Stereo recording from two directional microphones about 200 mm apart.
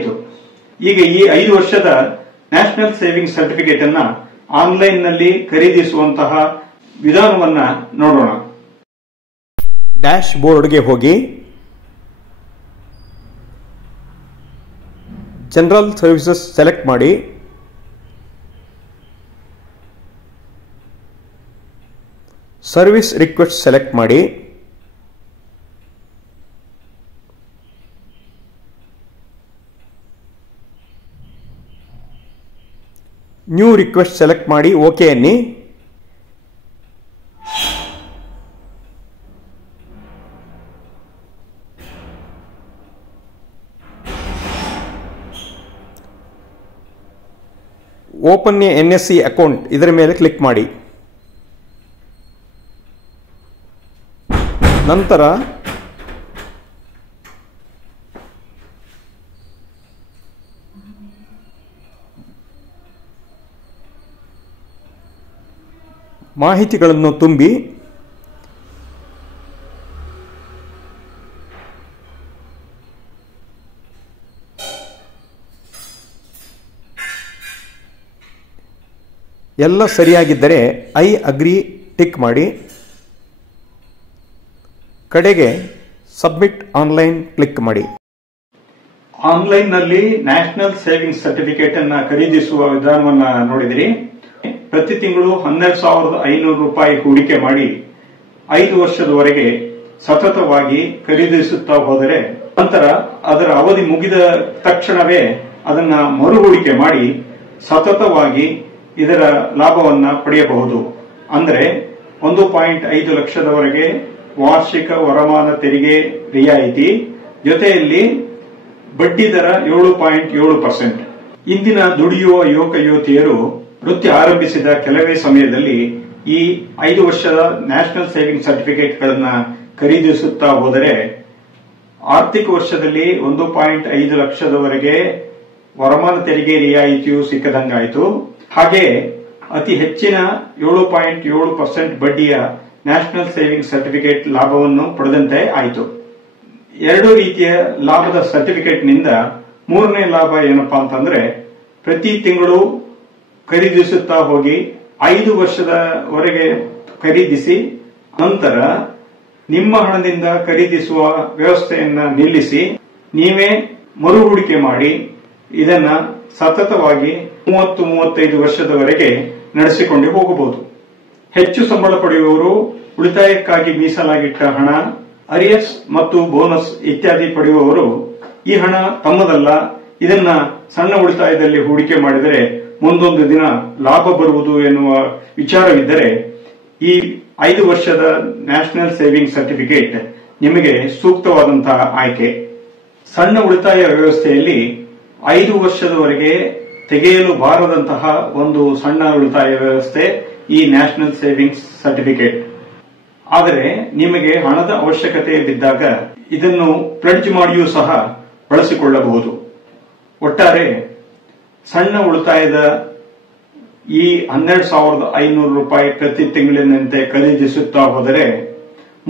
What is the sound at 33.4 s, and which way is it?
A man's voice, 15° left (ahead or behind).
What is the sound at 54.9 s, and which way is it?
Speech, 15° left (ahead or behind).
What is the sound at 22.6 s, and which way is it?
A man's voice, 15° left (ahead or behind).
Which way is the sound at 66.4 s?
15° left (ahead or behind).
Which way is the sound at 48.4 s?
15° left (ahead or behind).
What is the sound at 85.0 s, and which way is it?
A man's voice, 15° left (ahead or behind).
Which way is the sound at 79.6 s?
15° left (ahead or behind).